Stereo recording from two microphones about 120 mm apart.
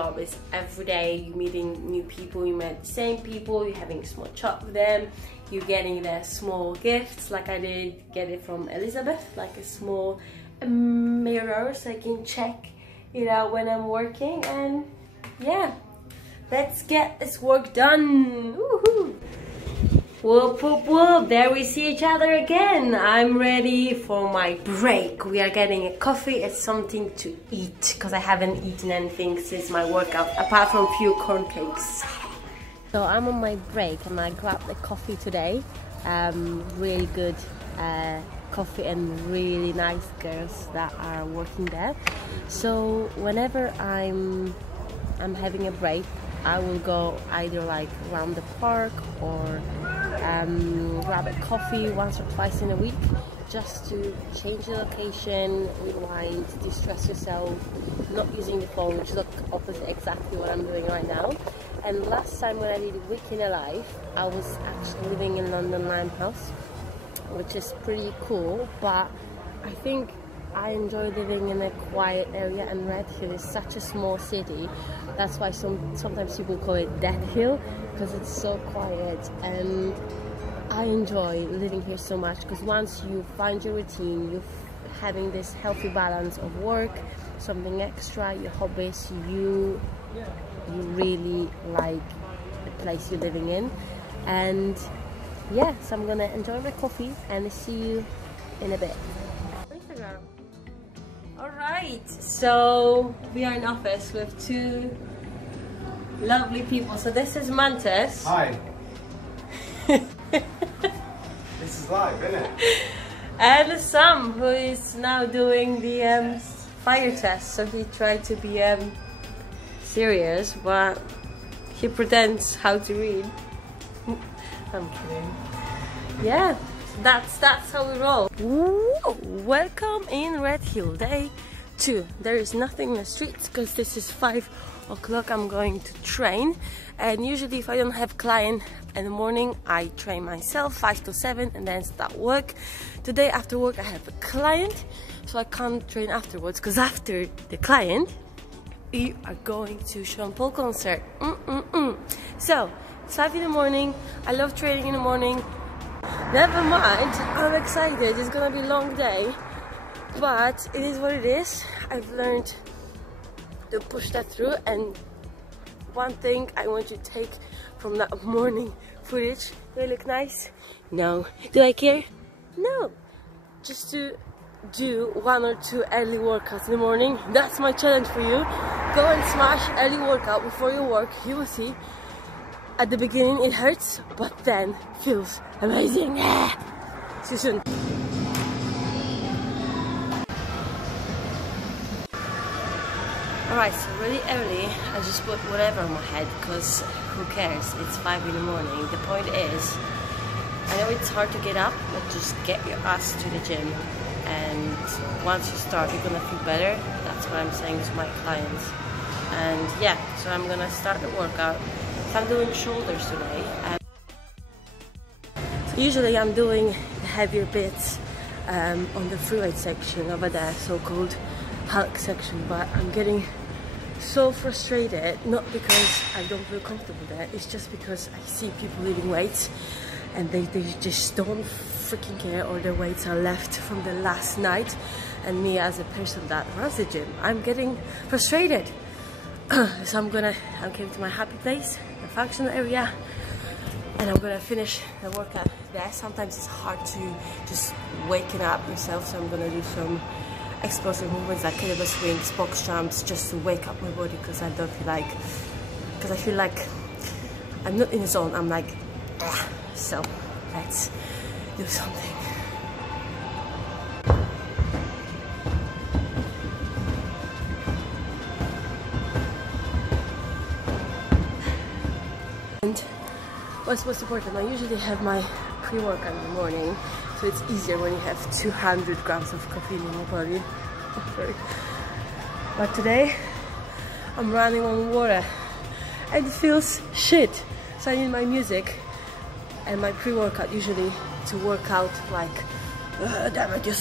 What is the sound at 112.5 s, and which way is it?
A woman's voice, 5° right (ahead or behind).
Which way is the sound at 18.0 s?
40° right (ahead or behind).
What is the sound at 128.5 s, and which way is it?
A woman's voice, 15° right (ahead or behind).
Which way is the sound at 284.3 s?
30° right (ahead or behind).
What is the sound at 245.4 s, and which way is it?
Speech, 40° right (ahead or behind).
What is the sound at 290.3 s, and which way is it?
A woman's voice, 40° right (ahead or behind).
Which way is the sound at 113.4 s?
5° right (ahead or behind).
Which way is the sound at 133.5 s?
40° right (ahead or behind).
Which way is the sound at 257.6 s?
20° right (ahead or behind).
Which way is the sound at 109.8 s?
Centre (ahead or behind).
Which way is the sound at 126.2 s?
15° right (ahead or behind).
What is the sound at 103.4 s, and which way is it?
A woman's voice, centre (ahead or behind).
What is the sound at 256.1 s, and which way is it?
Speech, 20° right (ahead or behind).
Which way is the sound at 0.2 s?
35° right (ahead or behind).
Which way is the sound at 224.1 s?
30° right (ahead or behind).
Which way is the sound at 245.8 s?
20° right (ahead or behind).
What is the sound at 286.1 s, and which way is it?
A woman's voice, 20° right (ahead or behind).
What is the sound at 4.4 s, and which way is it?
A woman's voice, 30° right (ahead or behind).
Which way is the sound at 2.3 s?
30° right (ahead or behind).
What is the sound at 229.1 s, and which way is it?
Speech, 30° right (ahead or behind).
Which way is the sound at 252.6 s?
20° right (ahead or behind).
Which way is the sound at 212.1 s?
15° right (ahead or behind).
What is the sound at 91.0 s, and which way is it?
Speech, 25° right (ahead or behind).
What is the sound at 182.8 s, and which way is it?
Speech, 30° right (ahead or behind).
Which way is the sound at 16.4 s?
35° right (ahead or behind).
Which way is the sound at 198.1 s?
10° right (ahead or behind).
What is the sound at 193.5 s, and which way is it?
Speech, 10° right (ahead or behind).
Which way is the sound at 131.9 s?
25° right (ahead or behind).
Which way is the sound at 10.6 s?
30° right (ahead or behind).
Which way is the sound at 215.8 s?
25° right (ahead or behind).